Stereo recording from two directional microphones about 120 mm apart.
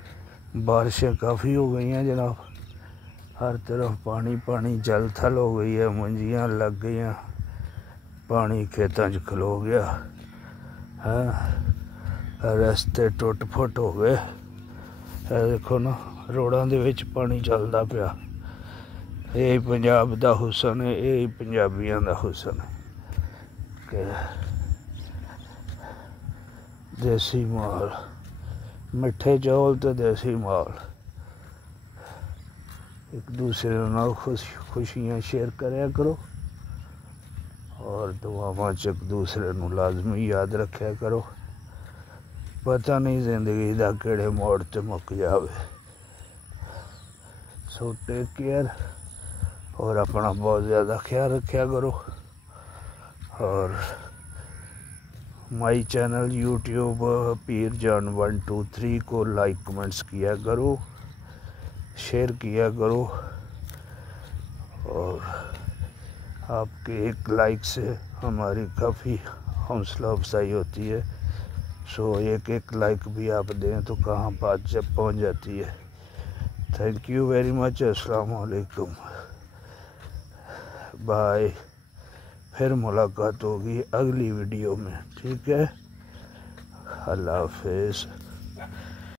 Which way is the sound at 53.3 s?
5° left (ahead or behind).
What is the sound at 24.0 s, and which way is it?
Speech, 5° right (ahead or behind).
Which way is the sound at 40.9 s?
15° right (ahead or behind).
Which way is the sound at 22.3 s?
30° left (ahead or behind).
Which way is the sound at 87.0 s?
15° right (ahead or behind).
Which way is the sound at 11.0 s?
10° right (ahead or behind).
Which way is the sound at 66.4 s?
10° right (ahead or behind).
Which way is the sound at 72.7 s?
15° right (ahead or behind).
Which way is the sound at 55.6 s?
5° left (ahead or behind).